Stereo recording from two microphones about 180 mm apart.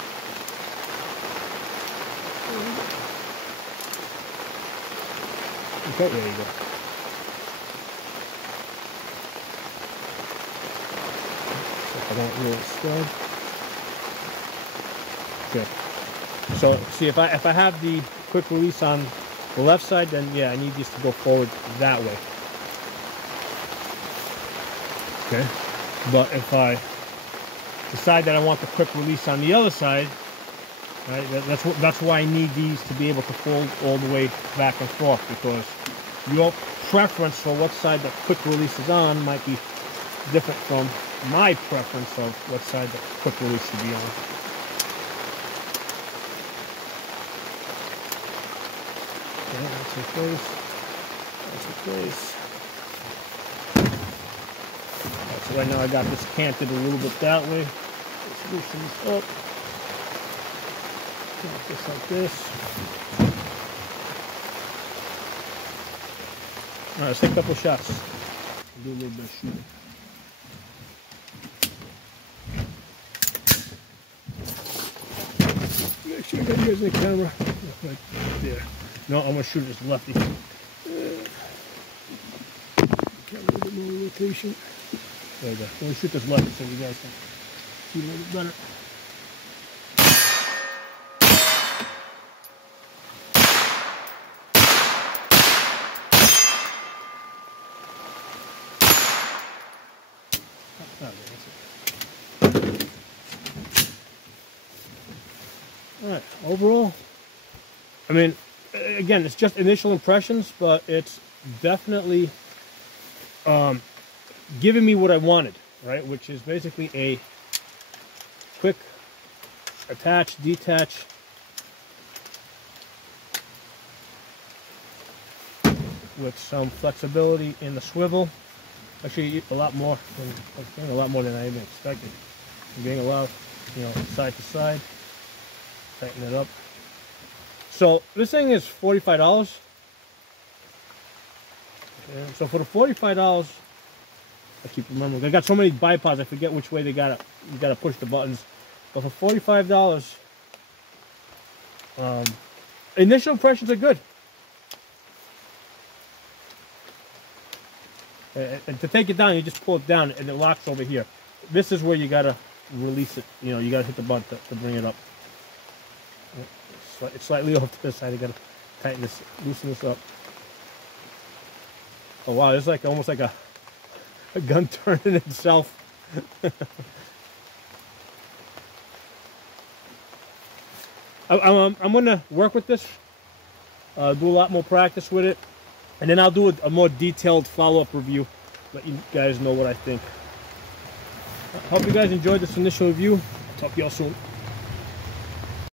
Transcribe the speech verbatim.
Okay, there you go. Check for that real stud. Good. So see, if I if I have the quick release on the left side, then yeah, I need these to go forward that way. Okay. But if I decide that I want the quick release on the other side, right, that, that's what that's why I need these to be able to fold all the way back and forth, because your preference for what side the quick release is on might be different from my preference of what side the quick release should be on. Okay, that's in place. That's in place. Right, so right now I got this canted a little bit that way. Let's loosen this up. Just like this. All right, let's take a couple shots. Do a little bit of shooting. Make sure I got you guys in the camera. Right there. No, I'm gonna shoot this lefty. Uh, a little bit more rotation. There you go. I'm gonna shoot this lefty so you guys can see a little bit better. Alright, overall, I mean, again, it's just initial impressions, but it's definitely um, giving me what I wanted, right? Which is basically a quick attach, detach, with some flexibility in the swivel. Actually, a lot more than a lot more than I even expected. Being allowed, you know, side to side, tighten it up. So this thing is forty-five dollars. Okay, so for the forty-five dollars, I keep remembering. I got so many bipods, I forget which way they gotta you gotta push the buttons. But for forty-five dollars, um, initial impressions are good. And to take it down, you just pull it down and it locks over here. This is where you gotta release it. You know, you gotta hit the button to, to bring it up. It's slightly off to this side. You gotta tighten this, loosen this up. Oh wow, it's like almost like a, a gun turning itself. I, I'm, I'm gonna work with this, uh, do a lot more practice with it. And then I'll do a, a more detailed follow-up review, let you guys know what I think. I hope you guys enjoyed this initial review. Talk to y'all soon.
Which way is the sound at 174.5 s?
80° left.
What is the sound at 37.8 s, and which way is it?
Speech, 75° left (ahead or behind).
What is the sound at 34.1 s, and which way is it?
Speech, 55° left (ahead or behind).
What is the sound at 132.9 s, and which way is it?
Speech, 70° left (ahead or behind).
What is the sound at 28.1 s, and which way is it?
Speech, 55° left (ahead or behind).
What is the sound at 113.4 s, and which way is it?
Speech, 90° left.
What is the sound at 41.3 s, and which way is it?
Speech, 65° left (ahead or behind).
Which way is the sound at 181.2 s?
90° left.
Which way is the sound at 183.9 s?
70° left (ahead or behind).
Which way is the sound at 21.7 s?
80° left.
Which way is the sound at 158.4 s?
85° left.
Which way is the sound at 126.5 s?
65° left (ahead or behind).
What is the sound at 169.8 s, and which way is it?
Speech, 60° left (ahead or behind).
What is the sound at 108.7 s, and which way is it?
Speech, 90° left.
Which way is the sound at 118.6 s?
75° left (ahead or behind).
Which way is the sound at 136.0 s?
70° left (ahead or behind).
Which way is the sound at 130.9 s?
75° left (ahead or behind).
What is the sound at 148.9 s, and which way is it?
Speech, 70° left (ahead or behind).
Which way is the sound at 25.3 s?
75° left (ahead or behind).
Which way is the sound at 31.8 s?
55° left (ahead or behind).